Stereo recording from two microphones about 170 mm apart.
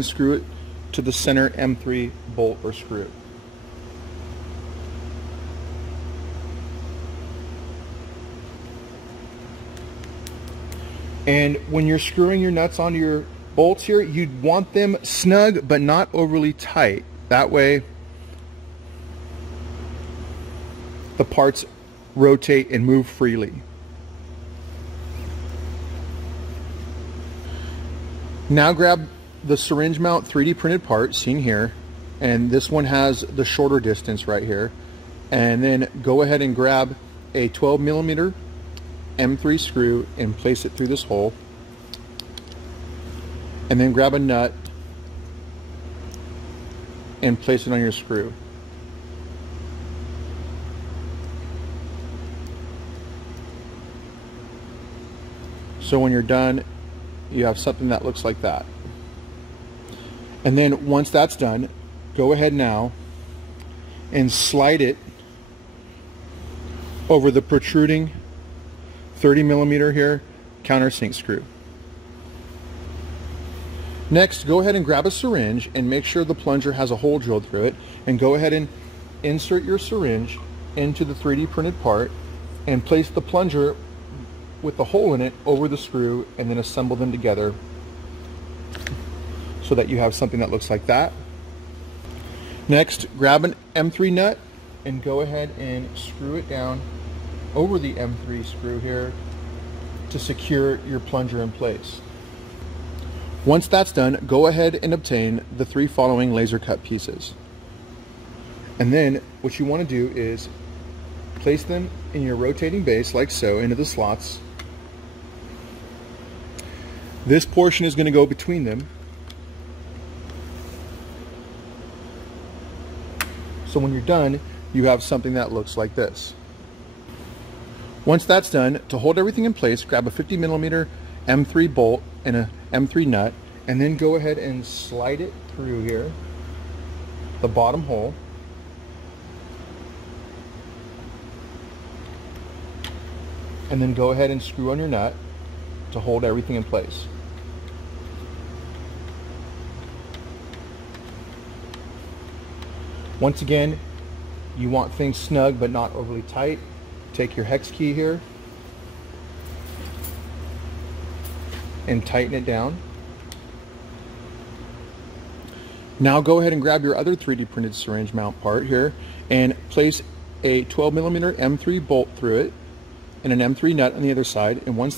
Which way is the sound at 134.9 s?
50° right (ahead or behind).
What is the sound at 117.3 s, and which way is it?
Speech, 45° right (ahead or behind).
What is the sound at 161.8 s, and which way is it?
Speech, 55° right (ahead or behind).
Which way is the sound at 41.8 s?
25° right (ahead or behind).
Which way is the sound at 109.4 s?
60° right (ahead or behind).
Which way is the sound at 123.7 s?
40° right (ahead or behind).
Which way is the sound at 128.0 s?
30° right (ahead or behind).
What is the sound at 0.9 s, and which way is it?
Speech, 40° right (ahead or behind).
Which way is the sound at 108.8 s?
60° right (ahead or behind).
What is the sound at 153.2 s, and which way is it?
Speech, 40° right (ahead or behind).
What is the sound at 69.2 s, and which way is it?
Speech, 50° right (ahead or behind).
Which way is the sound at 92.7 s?
35° right (ahead or behind).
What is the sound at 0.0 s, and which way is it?
Speech, 25° right (ahead or behind).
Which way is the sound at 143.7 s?
40° right (ahead or behind).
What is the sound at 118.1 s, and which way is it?
Speech, 65° right (ahead or behind).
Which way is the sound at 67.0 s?
40° right (ahead or behind).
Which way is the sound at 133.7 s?
70° right (ahead or behind).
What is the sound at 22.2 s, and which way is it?
Speech, 60° right (ahead or behind).